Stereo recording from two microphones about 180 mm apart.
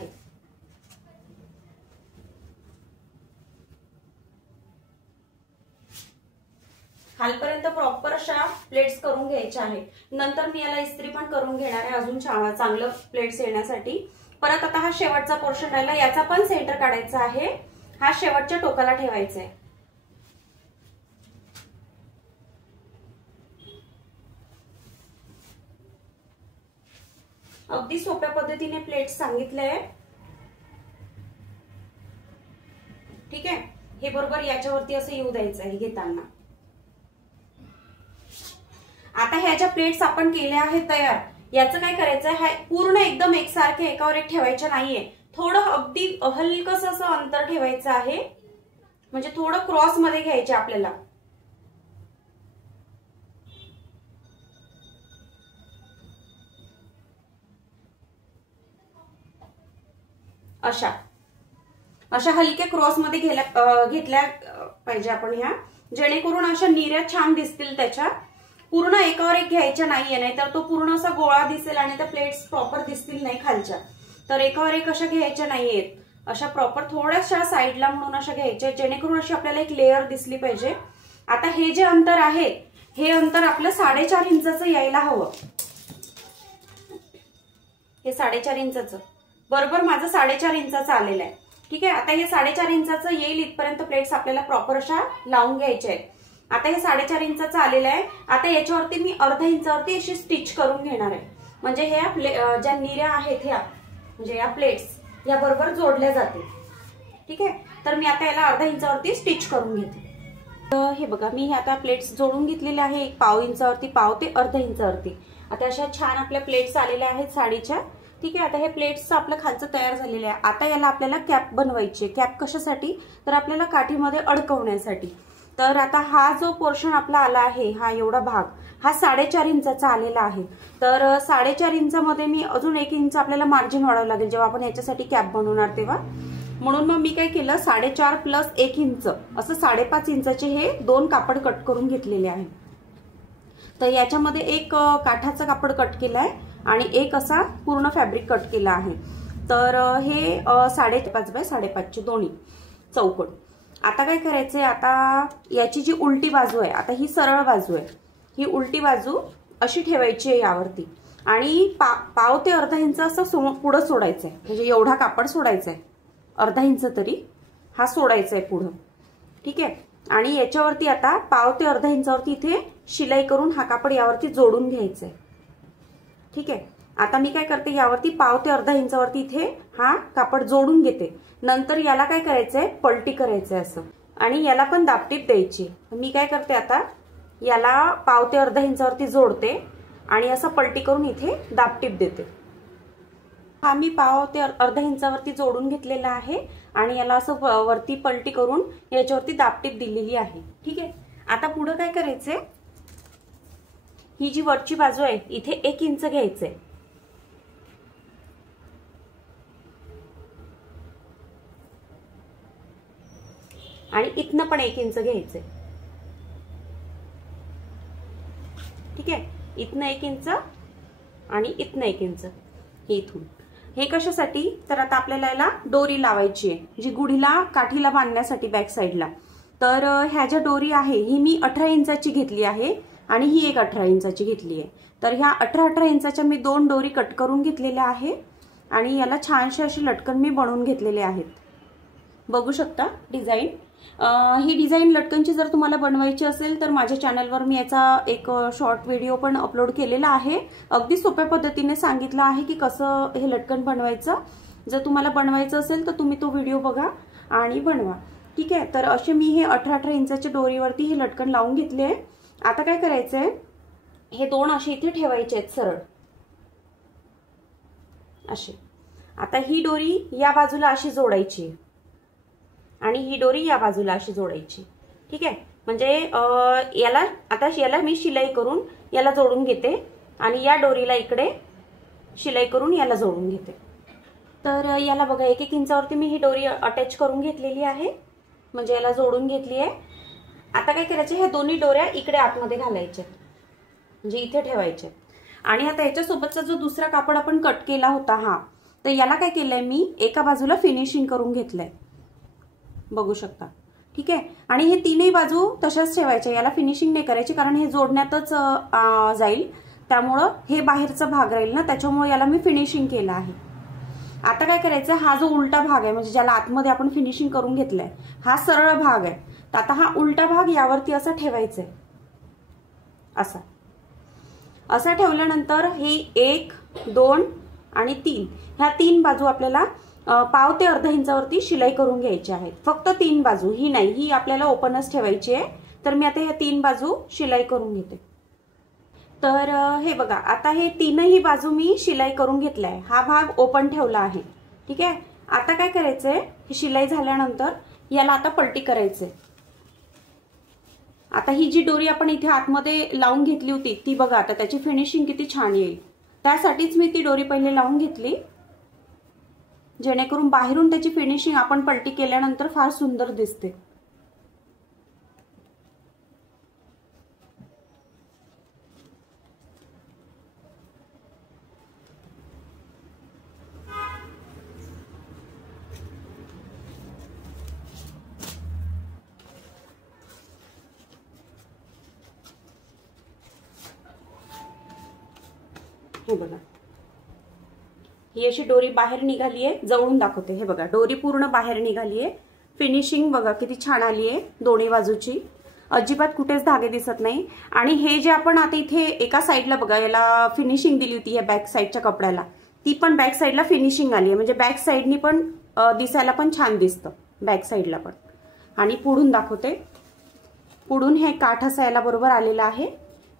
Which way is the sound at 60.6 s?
15° left (ahead or behind).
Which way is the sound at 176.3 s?
15° left (ahead or behind).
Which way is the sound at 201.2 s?
5° left (ahead or behind).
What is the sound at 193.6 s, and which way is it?
A woman's voice, 20° left (ahead or behind).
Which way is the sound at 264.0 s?
25° left (ahead or behind).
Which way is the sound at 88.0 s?
5° left (ahead or behind).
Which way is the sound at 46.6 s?
15° left (ahead or behind).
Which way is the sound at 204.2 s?
15° left (ahead or behind).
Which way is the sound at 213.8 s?
15° left (ahead or behind).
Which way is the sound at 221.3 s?
10° left (ahead or behind).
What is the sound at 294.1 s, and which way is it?
Speech, 20° left (ahead or behind).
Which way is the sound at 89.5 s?
10° left (ahead or behind).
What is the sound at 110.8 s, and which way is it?
A woman's voice, 25° left (ahead or behind).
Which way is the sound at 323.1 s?
15° left (ahead or behind).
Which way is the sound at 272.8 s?
10° left (ahead or behind).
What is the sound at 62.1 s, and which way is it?
A woman's voice, 15° left (ahead or behind).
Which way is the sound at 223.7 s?
10° left (ahead or behind).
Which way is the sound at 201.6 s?
5° right (ahead or behind).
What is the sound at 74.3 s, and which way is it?
A woman's voice, 15° left (ahead or behind).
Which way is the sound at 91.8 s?
15° left (ahead or behind).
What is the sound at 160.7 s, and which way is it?
A woman's voice, 20° left (ahead or behind).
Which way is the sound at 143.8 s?
20° left (ahead or behind).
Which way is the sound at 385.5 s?
Centre (ahead or behind).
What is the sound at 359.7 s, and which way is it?
A woman's voice, 25° left (ahead or behind).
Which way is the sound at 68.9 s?
15° left (ahead or behind).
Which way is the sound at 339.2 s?
20° left (ahead or behind).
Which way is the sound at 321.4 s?
20° left (ahead or behind).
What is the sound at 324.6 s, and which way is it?
A woman's voice, 20° left (ahead or behind).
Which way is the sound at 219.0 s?
15° left (ahead or behind).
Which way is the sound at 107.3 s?
15° left (ahead or behind).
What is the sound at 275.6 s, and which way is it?
A woman's voice, 10° left (ahead or behind).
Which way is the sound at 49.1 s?
15° left (ahead or behind).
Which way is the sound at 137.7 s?
25° left (ahead or behind).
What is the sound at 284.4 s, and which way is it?
A woman's voice, 20° left (ahead or behind).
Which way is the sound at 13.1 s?
15° left (ahead or behind).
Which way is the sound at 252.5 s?
20° left (ahead or behind).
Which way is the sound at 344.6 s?
20° left (ahead or behind).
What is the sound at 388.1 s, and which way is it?
A woman's voice, 25° left (ahead or behind).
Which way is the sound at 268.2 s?
25° left (ahead or behind).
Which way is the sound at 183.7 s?
20° left (ahead or behind).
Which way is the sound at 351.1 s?
25° left (ahead or behind).